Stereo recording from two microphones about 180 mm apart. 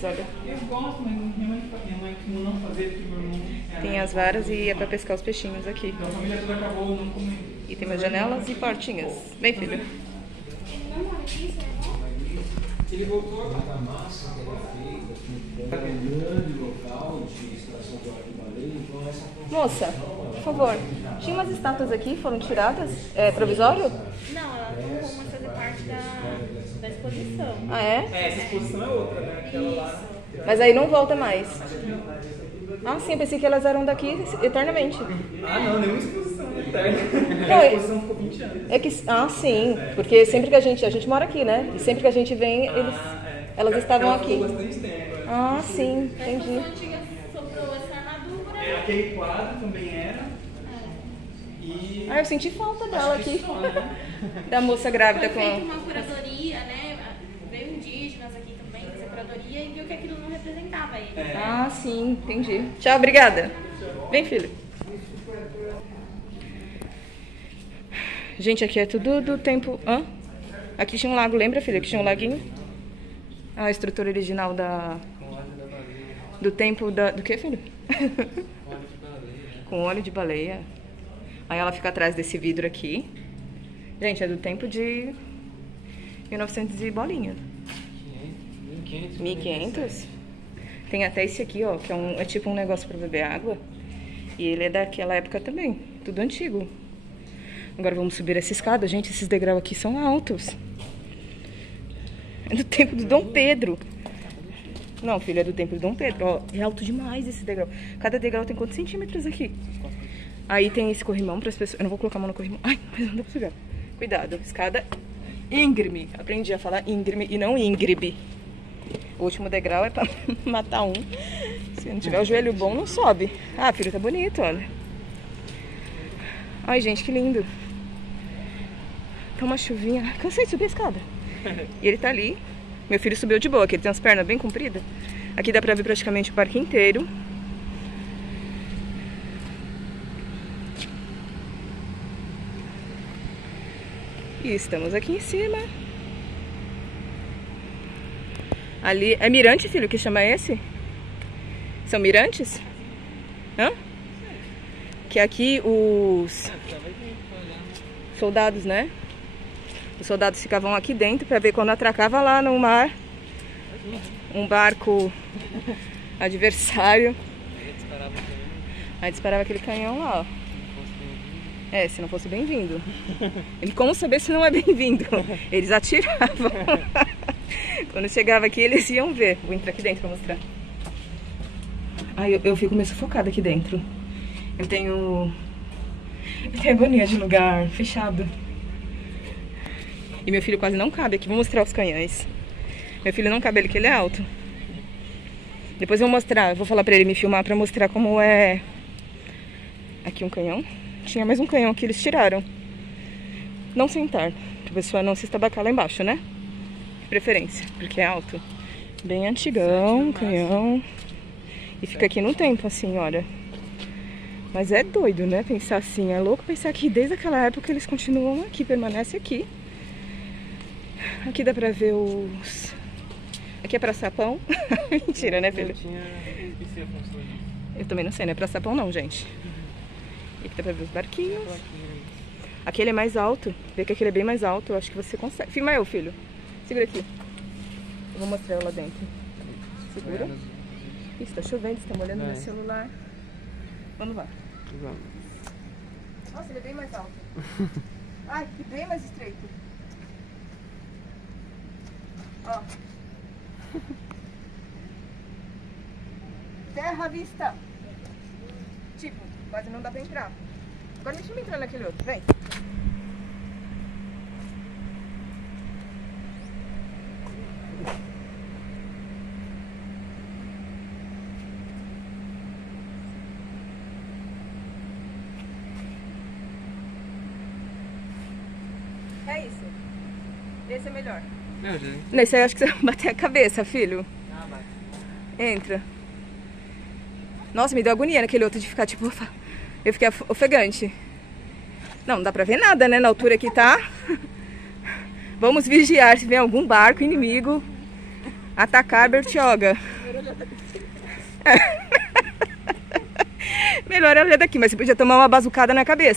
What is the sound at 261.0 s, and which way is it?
Speech, 5° left (ahead or behind).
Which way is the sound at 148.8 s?
10° left (ahead or behind).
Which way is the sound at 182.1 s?
5° left (ahead or behind).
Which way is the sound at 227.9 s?
10° left (ahead or behind).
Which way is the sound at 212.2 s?
10° left (ahead or behind).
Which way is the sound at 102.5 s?
20° left (ahead or behind).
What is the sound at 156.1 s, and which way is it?
Speech, 10° left (ahead or behind).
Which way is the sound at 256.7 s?
Centre (ahead or behind).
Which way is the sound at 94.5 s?
Centre (ahead or behind).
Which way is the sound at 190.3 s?
25° left (ahead or behind).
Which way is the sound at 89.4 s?
10° left (ahead or behind).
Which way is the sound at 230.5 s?
Centre (ahead or behind).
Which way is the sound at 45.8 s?
5° right (ahead or behind).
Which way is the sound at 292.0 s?
Centre (ahead or behind).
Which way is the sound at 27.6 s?
5° left (ahead or behind).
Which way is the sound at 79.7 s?
10° left (ahead or behind).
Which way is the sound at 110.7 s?
10° left (ahead or behind).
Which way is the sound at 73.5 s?
25° left (ahead or behind).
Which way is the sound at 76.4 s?
10° left (ahead or behind).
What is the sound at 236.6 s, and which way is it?
Speech, 15° right (ahead or behind).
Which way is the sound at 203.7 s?
Centre (ahead or behind).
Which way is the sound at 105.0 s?
5° left (ahead or behind).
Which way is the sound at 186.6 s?
5° right (ahead or behind).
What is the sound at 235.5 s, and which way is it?
Speech, 10° left (ahead or behind).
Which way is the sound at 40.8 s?
5° right (ahead or behind).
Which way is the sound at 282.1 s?
10° left (ahead or behind).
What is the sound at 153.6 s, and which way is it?
Speech, 5° left (ahead or behind).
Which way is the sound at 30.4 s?
Centre (ahead or behind).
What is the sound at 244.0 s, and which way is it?
Speech, 45° right (ahead or behind).